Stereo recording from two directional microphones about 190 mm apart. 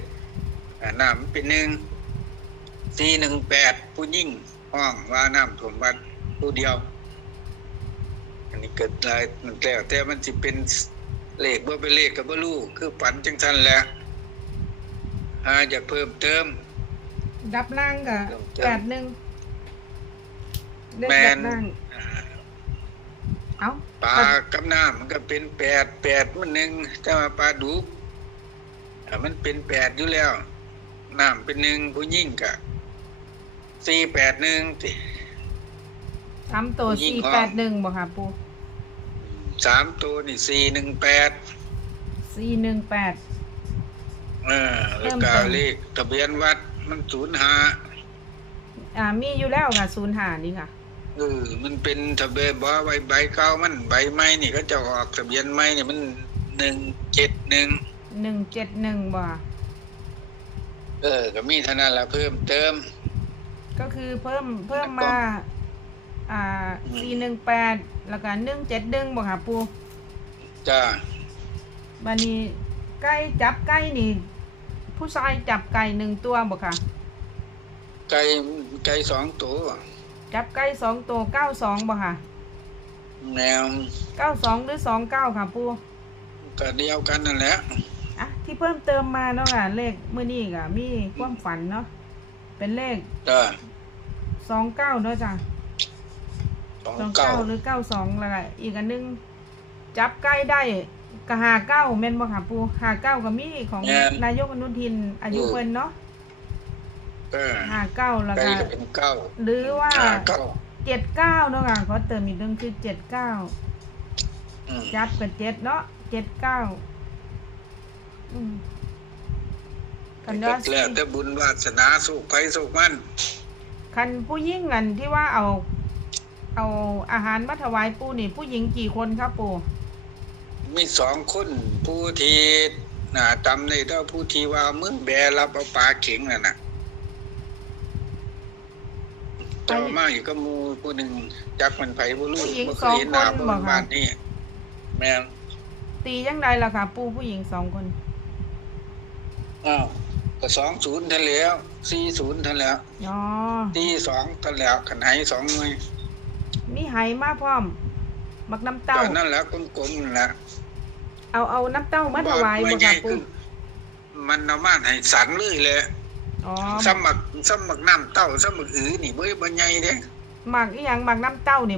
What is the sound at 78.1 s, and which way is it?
Speech, 65° right (ahead or behind).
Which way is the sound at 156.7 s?
5° left (ahead or behind).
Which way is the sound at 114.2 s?
65° right (ahead or behind).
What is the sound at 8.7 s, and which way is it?
A man's voice, 65° right (ahead or behind).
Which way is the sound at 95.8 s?
65° right (ahead or behind).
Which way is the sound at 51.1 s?
60° right (ahead or behind).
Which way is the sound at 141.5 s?
65° right (ahead or behind).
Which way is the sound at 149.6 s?
60° right (ahead or behind).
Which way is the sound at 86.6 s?
65° right (ahead or behind).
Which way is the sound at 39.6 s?
65° right (ahead or behind).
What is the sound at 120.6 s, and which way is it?
A man's voice, 65° right (ahead or behind).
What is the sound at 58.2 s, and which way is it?
A woman's voice, centre (ahead or behind).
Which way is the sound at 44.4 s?
65° right (ahead or behind).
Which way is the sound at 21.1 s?
65° right (ahead or behind).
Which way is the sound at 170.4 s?
Centre (ahead or behind).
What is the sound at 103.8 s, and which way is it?
A man's voice, 65° right (ahead or behind).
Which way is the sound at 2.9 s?
65° right (ahead or behind).